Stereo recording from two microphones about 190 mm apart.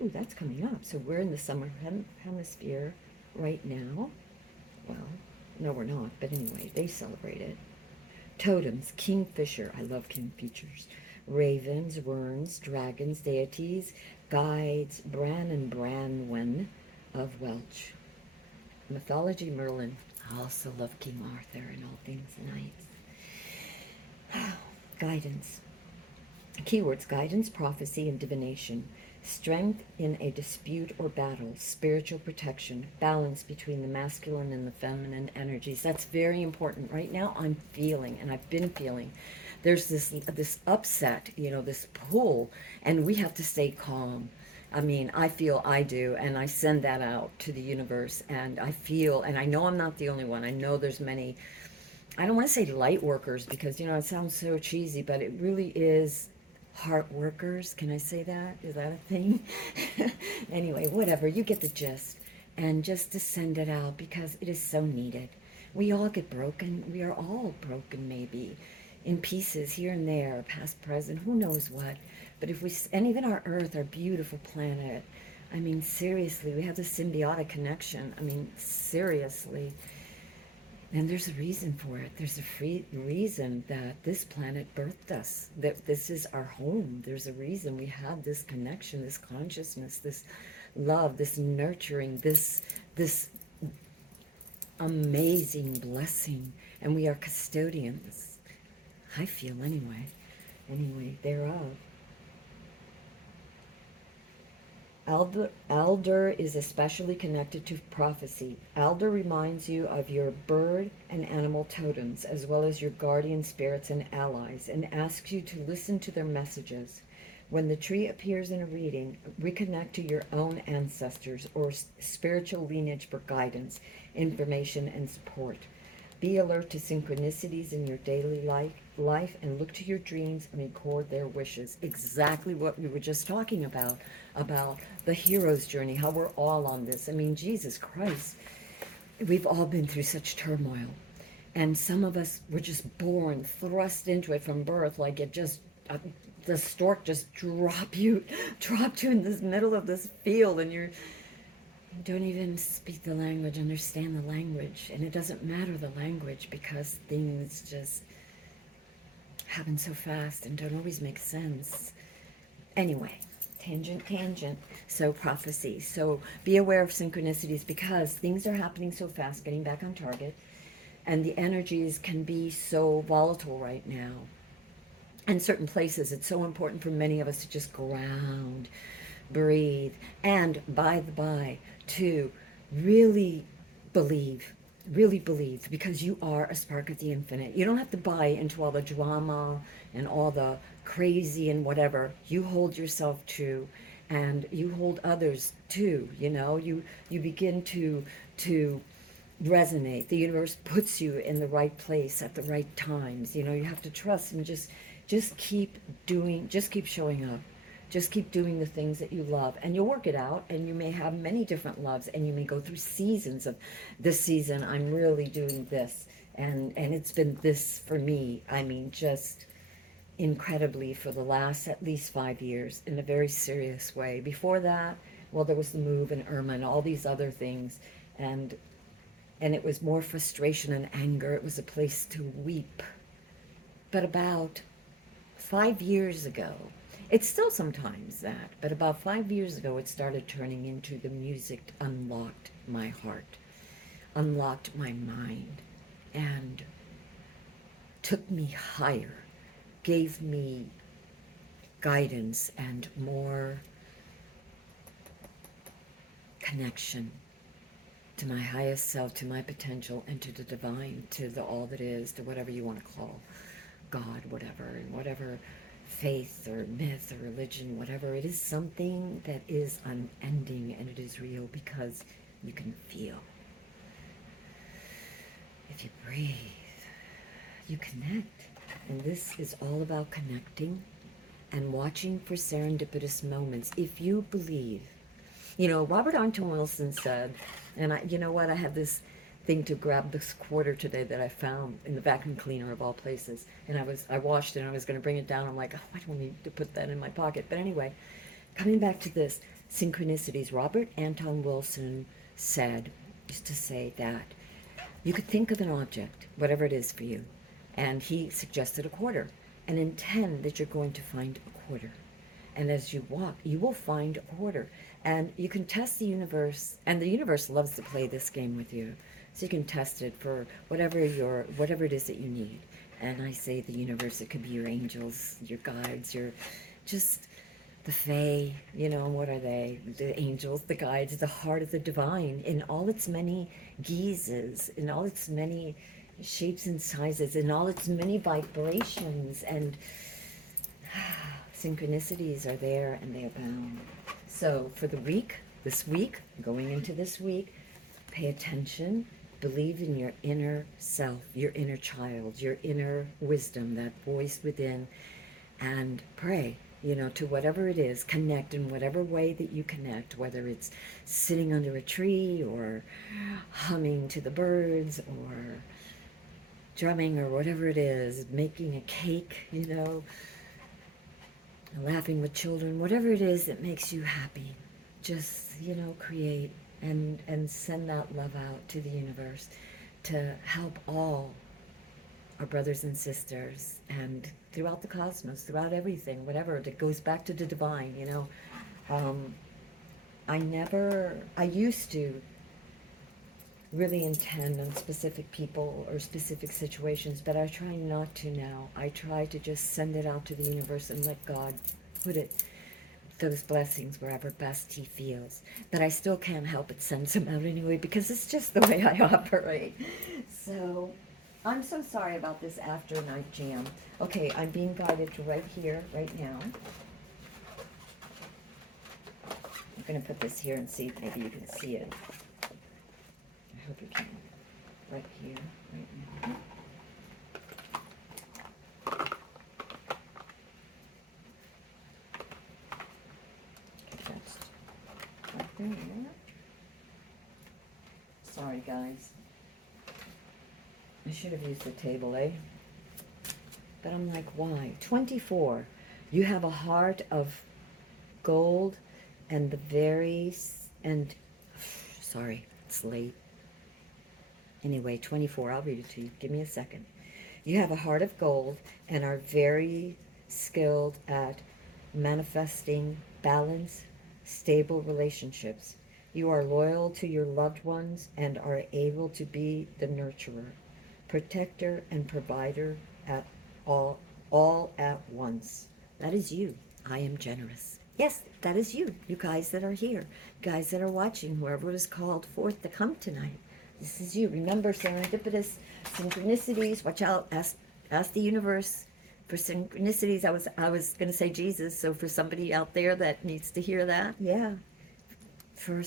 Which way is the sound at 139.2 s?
55° right (ahead or behind).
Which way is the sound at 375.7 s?
50° right (ahead or behind).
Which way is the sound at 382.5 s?
60° right (ahead or behind).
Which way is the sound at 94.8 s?
60° right (ahead or behind).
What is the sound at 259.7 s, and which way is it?
Speech, 50° right (ahead or behind).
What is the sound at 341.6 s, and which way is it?
Speech, 55° right (ahead or behind).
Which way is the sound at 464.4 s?
55° right (ahead or behind).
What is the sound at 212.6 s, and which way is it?
Speech, 50° right (ahead or behind).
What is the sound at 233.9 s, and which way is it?
A woman's voice, 55° right (ahead or behind).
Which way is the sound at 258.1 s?
55° right (ahead or behind).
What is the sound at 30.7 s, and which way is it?
Speech, 50° right (ahead or behind).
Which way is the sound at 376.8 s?
60° right (ahead or behind).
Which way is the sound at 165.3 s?
55° right (ahead or behind).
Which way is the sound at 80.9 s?
55° right (ahead or behind).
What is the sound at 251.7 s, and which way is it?
Speech, 55° right (ahead or behind).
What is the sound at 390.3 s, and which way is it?
Speech, 50° right (ahead or behind).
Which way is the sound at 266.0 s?
50° right (ahead or behind).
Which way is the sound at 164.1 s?
45° right (ahead or behind).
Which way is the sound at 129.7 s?
50° right (ahead or behind).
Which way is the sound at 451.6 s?
50° right (ahead or behind).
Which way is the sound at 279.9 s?
60° right (ahead or behind).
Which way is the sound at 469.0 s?
55° right (ahead or behind).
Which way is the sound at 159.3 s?
55° right (ahead or behind).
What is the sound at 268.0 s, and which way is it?
Speech, 50° right (ahead or behind).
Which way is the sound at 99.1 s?
55° right (ahead or behind).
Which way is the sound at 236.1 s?
55° right (ahead or behind).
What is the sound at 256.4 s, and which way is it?
Speech, 50° right (ahead or behind).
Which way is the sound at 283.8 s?
60° right (ahead or behind).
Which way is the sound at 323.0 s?
55° right (ahead or behind).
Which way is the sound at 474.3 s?
55° right (ahead or behind).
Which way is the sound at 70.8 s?
55° right (ahead or behind).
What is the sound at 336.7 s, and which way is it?
A woman's voice, 50° right (ahead or behind).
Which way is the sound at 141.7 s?
55° right (ahead or behind).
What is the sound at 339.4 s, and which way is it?
Speech, 55° right (ahead or behind).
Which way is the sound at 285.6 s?
60° right (ahead or behind).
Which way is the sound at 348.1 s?
55° right (ahead or behind).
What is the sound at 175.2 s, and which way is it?
Speech, 55° right (ahead or behind).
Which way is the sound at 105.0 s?
50° right (ahead or behind).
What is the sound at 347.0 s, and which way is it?
Speech, 35° right (ahead or behind).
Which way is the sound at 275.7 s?
55° right (ahead or behind).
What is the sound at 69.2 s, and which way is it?
Speech, 55° right (ahead or behind).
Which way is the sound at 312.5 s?
55° right (ahead or behind).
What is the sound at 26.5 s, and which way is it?
Speech, 45° right (ahead or behind).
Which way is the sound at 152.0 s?
55° right (ahead or behind).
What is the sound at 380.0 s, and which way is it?
Speech, 60° right (ahead or behind).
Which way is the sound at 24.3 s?
50° right (ahead or behind).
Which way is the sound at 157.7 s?
55° right (ahead or behind).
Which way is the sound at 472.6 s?
65° right (ahead or behind).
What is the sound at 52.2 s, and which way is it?
A woman's voice, 55° right (ahead or behind).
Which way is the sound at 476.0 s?
60° right (ahead or behind).